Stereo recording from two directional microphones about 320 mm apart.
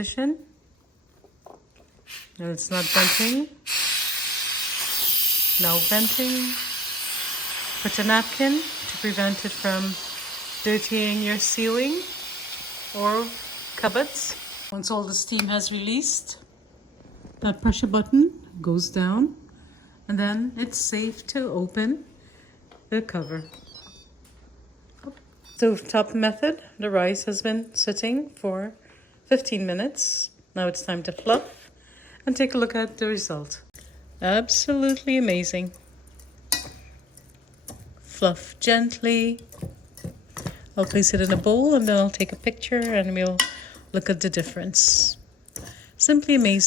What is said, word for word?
No, it's not venting. No venting. Put a napkin to prevent it from dirtying your ceiling or cupboards. Once all the steam has released, that pressure button goes down and then it's safe to open the cover. Stovetop method. The rice has been sitting for fifteen minutes. Now it's time to fluff and take a look at the result. Absolutely amazing. Fluff gently. I'll place it in a bowl and then I'll take a picture and we'll look at the difference. Simply amazing.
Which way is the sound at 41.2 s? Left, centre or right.
Centre.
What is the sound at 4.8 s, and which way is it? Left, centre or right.
Steam, centre.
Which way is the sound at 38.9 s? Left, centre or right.
Centre.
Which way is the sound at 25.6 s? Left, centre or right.
Centre.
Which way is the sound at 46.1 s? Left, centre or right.
Centre.